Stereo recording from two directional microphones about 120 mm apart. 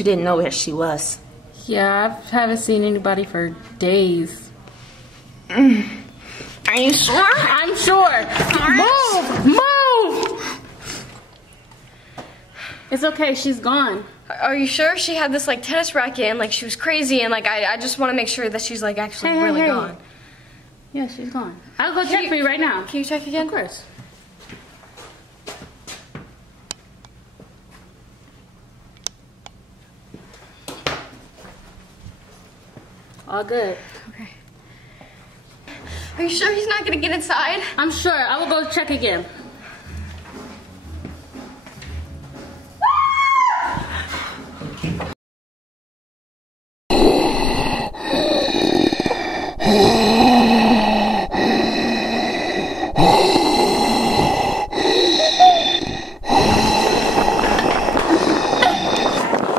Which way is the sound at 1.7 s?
40° left (ahead or behind).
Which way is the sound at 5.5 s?
5° left (ahead or behind).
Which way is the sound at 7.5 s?
40° left (ahead or behind).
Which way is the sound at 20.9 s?
30° left (ahead or behind).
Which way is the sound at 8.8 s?
30° left (ahead or behind).